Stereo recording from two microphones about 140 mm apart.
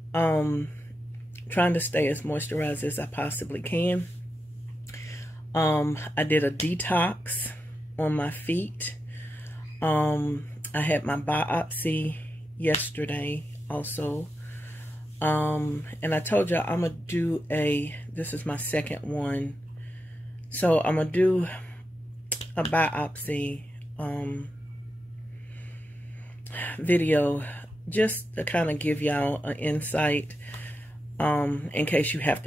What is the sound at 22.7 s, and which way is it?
Speech, 10° left (ahead or behind).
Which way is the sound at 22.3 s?
10° left (ahead or behind).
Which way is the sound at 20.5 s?
10° left (ahead or behind).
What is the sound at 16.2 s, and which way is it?
Speech, 15° left (ahead or behind).